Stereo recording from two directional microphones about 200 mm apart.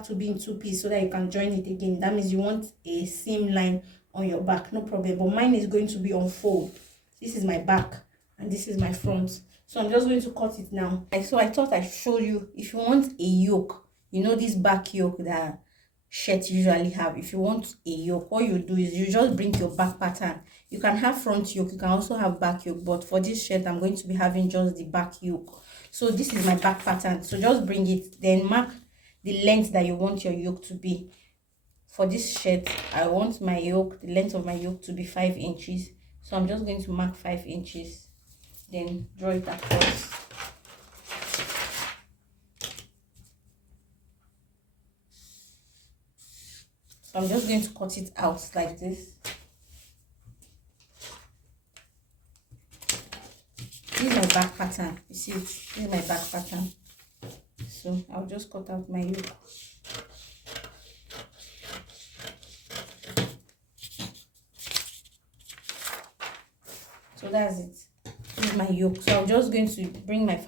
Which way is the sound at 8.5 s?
40° right (ahead or behind).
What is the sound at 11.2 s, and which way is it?
Speech, 40° right (ahead or behind).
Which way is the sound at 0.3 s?
40° right (ahead or behind).